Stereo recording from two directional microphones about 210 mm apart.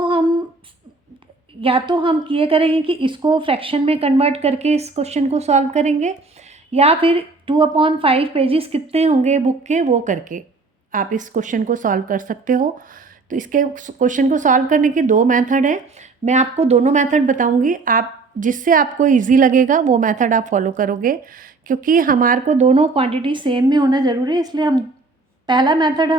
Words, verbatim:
तो हम या तो हम ये करेंगे कि इसको फ्रैक्शन में कन्वर्ट करके इस क्वेश्चन को सॉल्व करेंगे, या फिर टू अपॉन फाइव पेजेस कितने होंगे बुक के वो करके आप इस क्वेश्चन को सॉल्व कर सकते हो। तो इसके क्वेश्चन को सॉल्व करने के दो मेथड हैं, मैं आपको दोनों मेथड बताऊंगी, आप जिससे आपको इजी लगेगा वो मेथड आप फॉलो करोगे, क्योंकि हमारे को दोनों क्वांटिटी सेम में होना ज़रूरी है, इसलिए हम पहला मेथड हम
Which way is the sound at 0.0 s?
20° right (ahead or behind).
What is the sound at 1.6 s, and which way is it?
A woman's voice, 25° right (ahead or behind).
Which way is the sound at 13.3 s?
40° right (ahead or behind).